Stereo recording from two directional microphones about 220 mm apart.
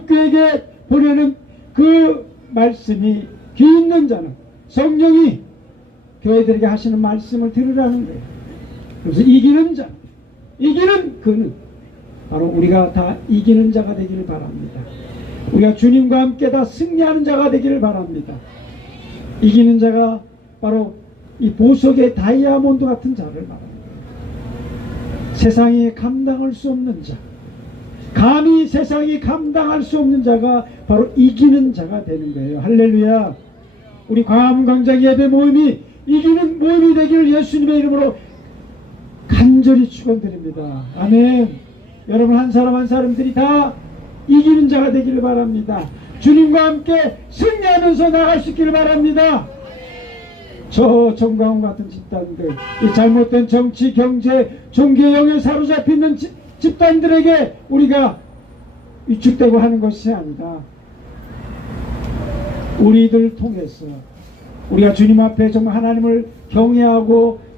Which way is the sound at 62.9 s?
50° left (ahead or behind).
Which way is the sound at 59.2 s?
50° left (ahead or behind).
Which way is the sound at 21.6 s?
50° left (ahead or behind).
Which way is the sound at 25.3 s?
50° left (ahead or behind).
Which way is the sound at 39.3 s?
50° left (ahead or behind).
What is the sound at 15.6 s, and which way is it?
Speech, 50° left (ahead or behind).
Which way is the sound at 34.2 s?
50° left (ahead or behind).